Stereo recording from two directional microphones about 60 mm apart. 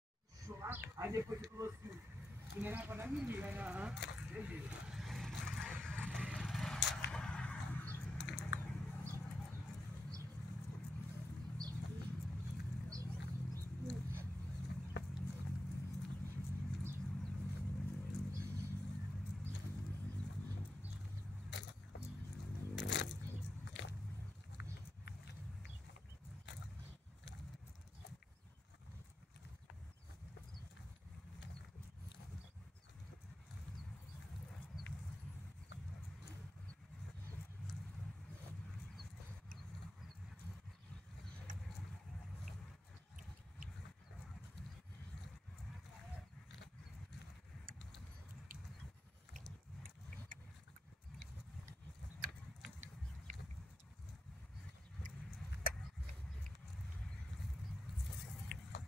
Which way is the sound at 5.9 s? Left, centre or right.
Centre.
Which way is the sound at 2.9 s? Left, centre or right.
Right.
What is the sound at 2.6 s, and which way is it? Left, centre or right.
Speech, right.